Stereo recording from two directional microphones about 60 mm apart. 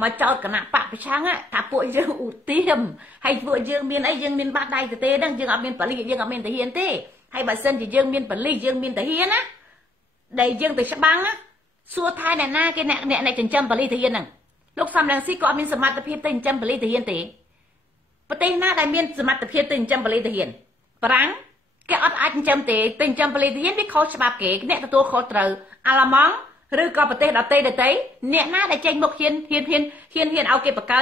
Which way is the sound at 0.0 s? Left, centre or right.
Right.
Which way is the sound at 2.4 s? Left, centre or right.
Right.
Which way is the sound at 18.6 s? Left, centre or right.
Right.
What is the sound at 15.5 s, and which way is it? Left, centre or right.
A woman's voice, right.